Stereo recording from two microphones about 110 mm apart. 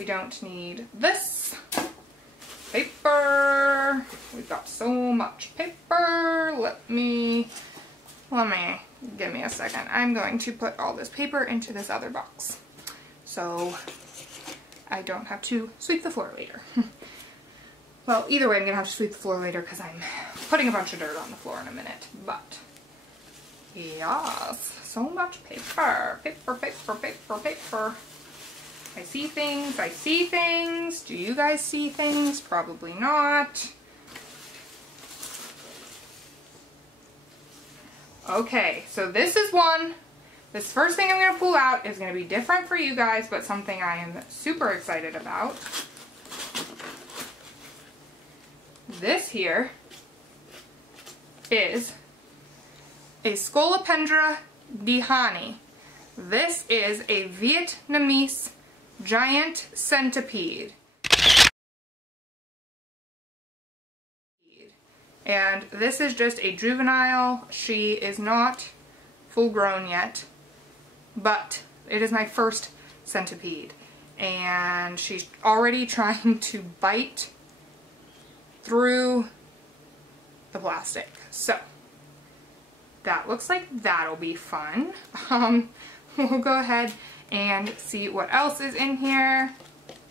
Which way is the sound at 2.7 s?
5° right (ahead or behind).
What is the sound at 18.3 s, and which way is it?
Speech, 35° right (ahead or behind).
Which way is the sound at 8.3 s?
20° right (ahead or behind).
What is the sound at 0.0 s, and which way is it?
Speech, 10° right (ahead or behind).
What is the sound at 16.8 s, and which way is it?
Speech, 35° right (ahead or behind).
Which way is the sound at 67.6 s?
20° right (ahead or behind).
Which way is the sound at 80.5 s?
20° right (ahead or behind).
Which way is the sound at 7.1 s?
40° right (ahead or behind).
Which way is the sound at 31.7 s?
35° right (ahead or behind).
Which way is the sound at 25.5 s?
5° right (ahead or behind).